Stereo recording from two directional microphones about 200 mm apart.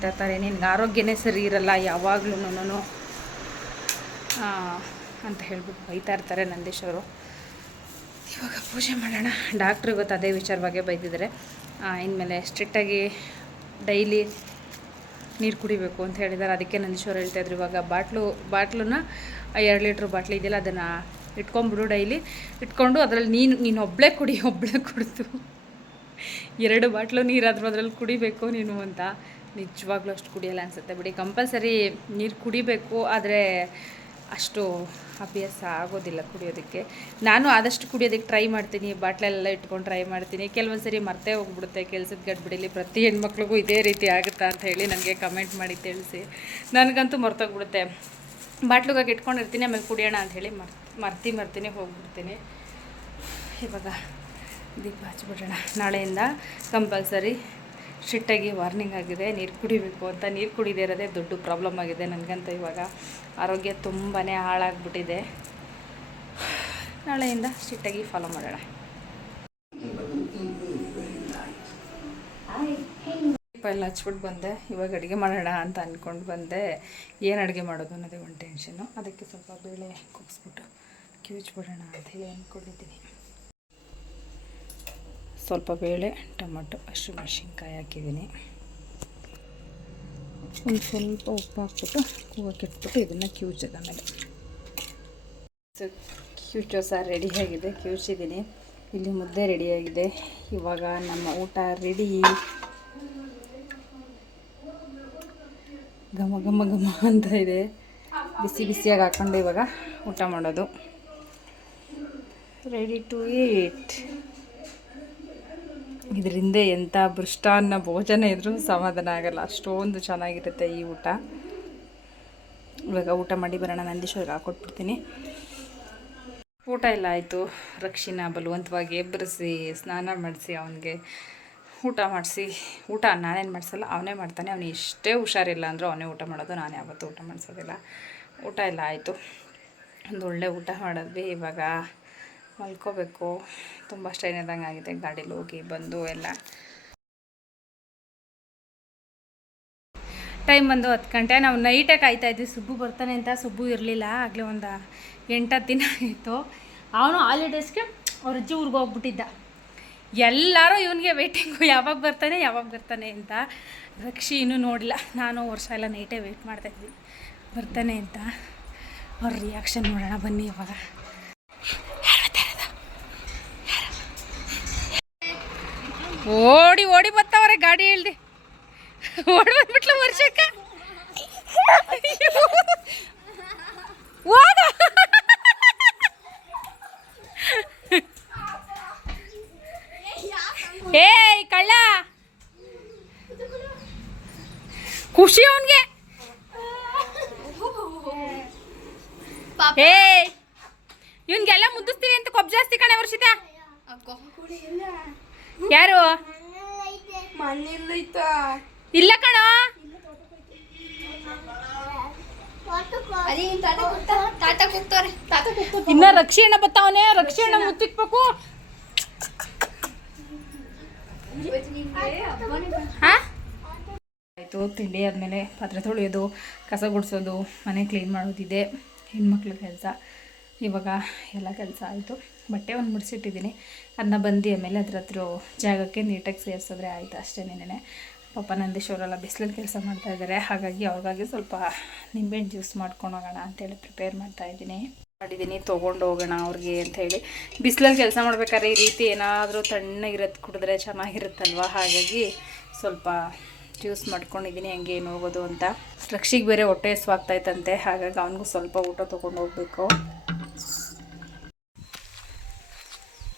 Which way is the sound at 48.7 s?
Centre (ahead or behind).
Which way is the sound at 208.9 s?
5° right (ahead or behind).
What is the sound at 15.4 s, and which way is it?
Speech, centre (ahead or behind).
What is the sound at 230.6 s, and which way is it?
Speech, centre (ahead or behind).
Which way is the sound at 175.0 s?
Centre (ahead or behind).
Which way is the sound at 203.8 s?
40° right (ahead or behind).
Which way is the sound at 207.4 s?
15° right (ahead or behind).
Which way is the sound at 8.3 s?
Centre (ahead or behind).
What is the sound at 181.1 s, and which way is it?
Baby cry, 30° right (ahead or behind).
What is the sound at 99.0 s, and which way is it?
A woman's voice, 15° left (ahead or behind).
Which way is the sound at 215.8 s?
25° right (ahead or behind).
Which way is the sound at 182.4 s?
20° right (ahead or behind).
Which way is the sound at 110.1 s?
5° left (ahead or behind).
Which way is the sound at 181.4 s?
15° right (ahead or behind).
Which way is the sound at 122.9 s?
Centre (ahead or behind).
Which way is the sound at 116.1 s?
10° left (ahead or behind).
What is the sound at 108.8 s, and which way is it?
A woman's voice, 15° left (ahead or behind).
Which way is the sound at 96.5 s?
10° left (ahead or behind).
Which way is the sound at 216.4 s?
30° right (ahead or behind).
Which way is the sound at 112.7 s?
10° left (ahead or behind).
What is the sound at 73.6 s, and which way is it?
Speech, centre (ahead or behind).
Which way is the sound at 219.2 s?
15° left (ahead or behind).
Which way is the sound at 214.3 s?
40° right (ahead or behind).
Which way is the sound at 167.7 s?
Centre (ahead or behind).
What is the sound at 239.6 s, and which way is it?
Speech, centre (ahead or behind).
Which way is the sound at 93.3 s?
35° left (ahead or behind).